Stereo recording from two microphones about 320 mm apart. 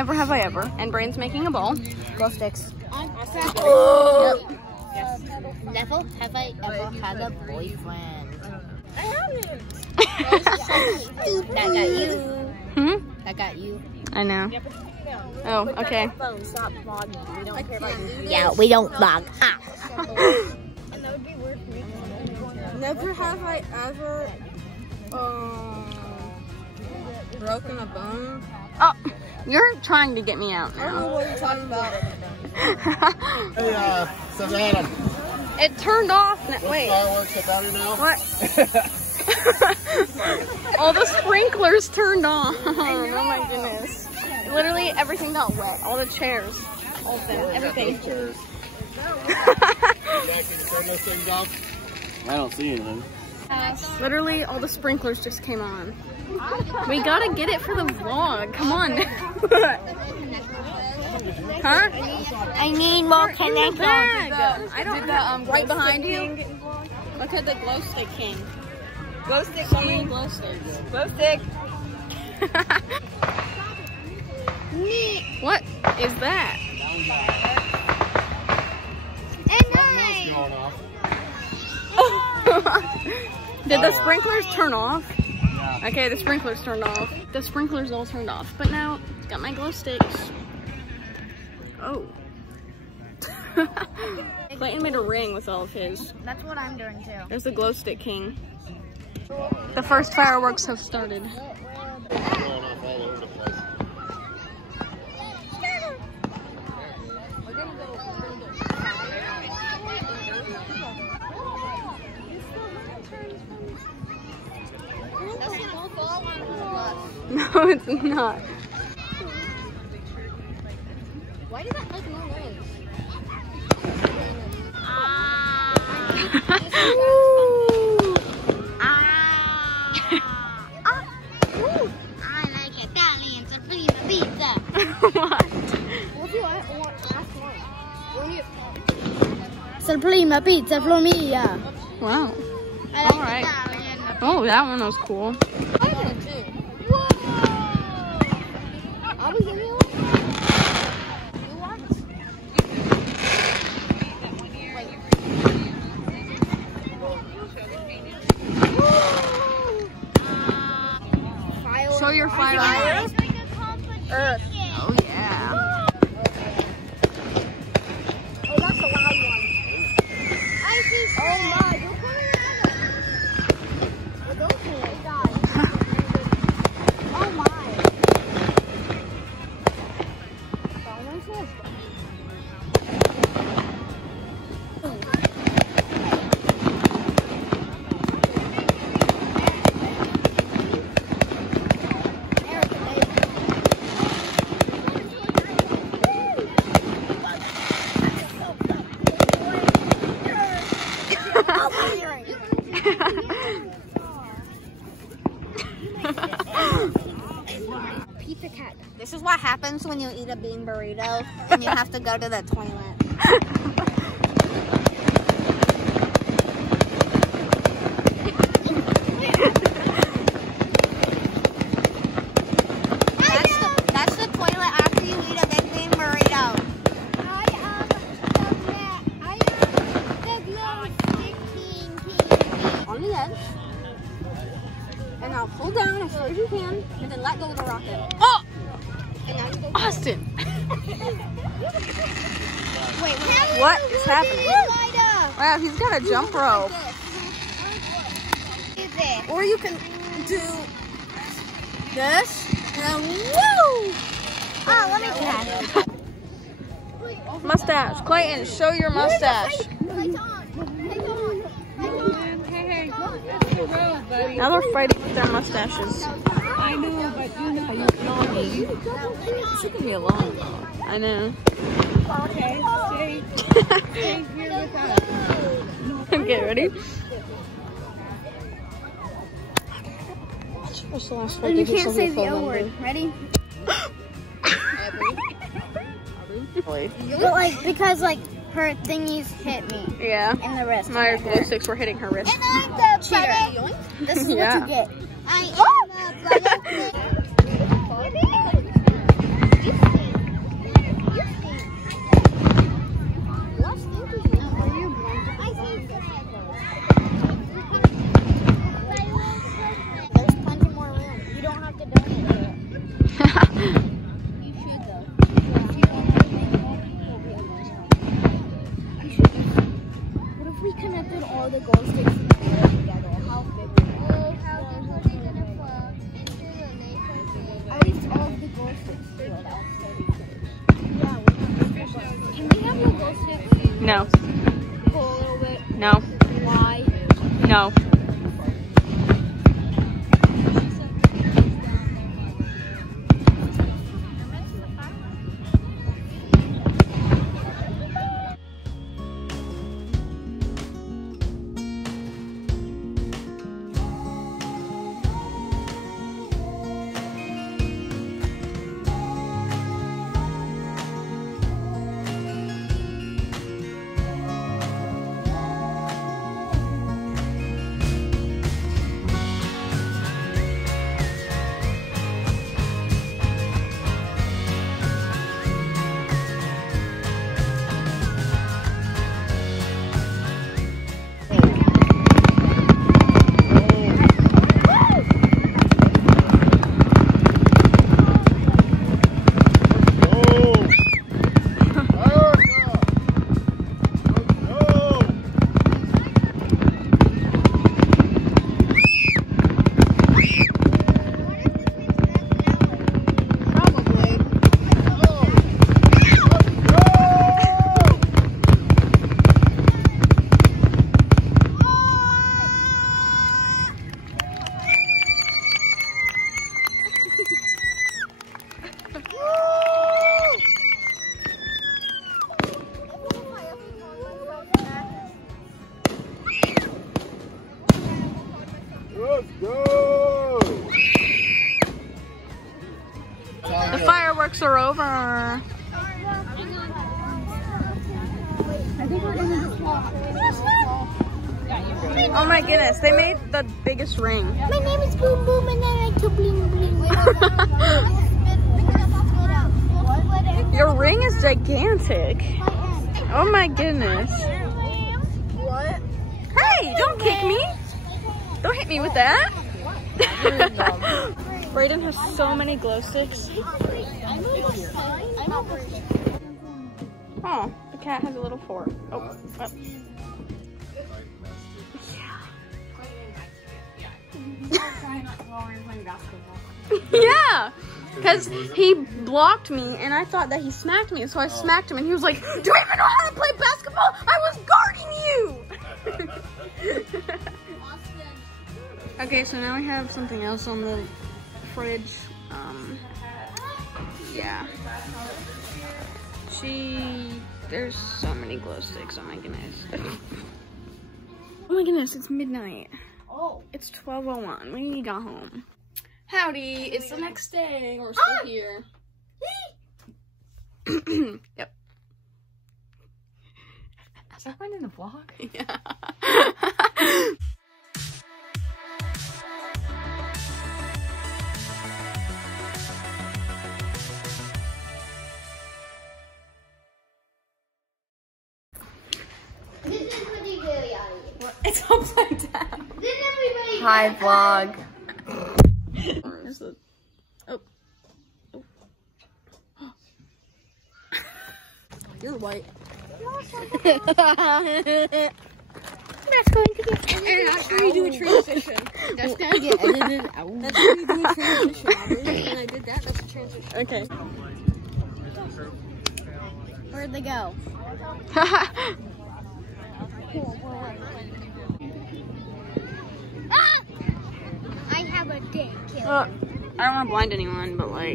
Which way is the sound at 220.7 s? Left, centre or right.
Right.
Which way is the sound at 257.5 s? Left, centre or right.
Centre.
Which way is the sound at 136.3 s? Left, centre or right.
Right.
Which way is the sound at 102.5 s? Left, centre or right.
Right.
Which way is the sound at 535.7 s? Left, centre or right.
Centre.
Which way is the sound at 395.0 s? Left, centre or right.
Centre.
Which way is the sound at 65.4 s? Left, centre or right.
Centre.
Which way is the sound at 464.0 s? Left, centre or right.
Centre.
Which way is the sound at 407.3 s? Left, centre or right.
Centre.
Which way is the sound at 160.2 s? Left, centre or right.
Centre.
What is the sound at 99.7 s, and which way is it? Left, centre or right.
A woman's voice, centre.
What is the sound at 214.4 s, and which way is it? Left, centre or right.
Fireworks, centre.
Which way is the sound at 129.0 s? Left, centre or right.
Left.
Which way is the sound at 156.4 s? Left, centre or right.
Centre.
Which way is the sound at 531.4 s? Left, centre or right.
Centre.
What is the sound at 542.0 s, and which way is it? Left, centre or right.
Speech, centre.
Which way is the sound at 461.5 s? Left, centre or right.
Centre.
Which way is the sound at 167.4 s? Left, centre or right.
Left.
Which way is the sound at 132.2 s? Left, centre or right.
Centre.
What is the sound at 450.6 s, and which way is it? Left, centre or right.
Speech, centre.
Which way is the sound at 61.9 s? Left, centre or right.
Left.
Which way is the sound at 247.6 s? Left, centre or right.
Right.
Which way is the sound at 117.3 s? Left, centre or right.
Centre.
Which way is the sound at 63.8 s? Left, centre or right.
Centre.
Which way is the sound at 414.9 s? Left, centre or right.
Left.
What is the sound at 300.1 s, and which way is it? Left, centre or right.
Fireworks, centre.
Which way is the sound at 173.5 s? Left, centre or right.
Right.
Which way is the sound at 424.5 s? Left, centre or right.
Left.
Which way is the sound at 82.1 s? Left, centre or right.
Centre.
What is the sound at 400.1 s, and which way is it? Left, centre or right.
Fireworks, left.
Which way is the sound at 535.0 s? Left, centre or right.
Centre.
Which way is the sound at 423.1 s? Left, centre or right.
Left.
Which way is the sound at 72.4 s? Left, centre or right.
Centre.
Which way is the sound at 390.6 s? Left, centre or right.
Left.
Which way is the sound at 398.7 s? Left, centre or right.
Left.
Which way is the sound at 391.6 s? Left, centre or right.
Centre.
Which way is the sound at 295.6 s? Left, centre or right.
Centre.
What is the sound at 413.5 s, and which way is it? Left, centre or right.
Vehicle, left.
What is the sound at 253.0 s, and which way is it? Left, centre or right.
Speech, centre.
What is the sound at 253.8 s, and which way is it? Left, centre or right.
Ratchet, right.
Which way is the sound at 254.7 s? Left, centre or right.
Centre.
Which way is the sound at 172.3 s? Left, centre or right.
Right.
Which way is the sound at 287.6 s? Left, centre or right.
Centre.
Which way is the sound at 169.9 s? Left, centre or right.
Centre.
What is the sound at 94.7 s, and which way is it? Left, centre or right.
Speech, centre.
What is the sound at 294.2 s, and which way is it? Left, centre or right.
A woman's voice, centre.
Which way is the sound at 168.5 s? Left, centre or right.
Centre.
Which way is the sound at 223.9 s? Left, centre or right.
Centre.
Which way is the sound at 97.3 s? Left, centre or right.
Left.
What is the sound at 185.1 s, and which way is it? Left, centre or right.
Fireworks, right.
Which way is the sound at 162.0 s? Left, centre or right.
Centre.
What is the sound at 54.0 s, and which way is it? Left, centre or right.
Speech, centre.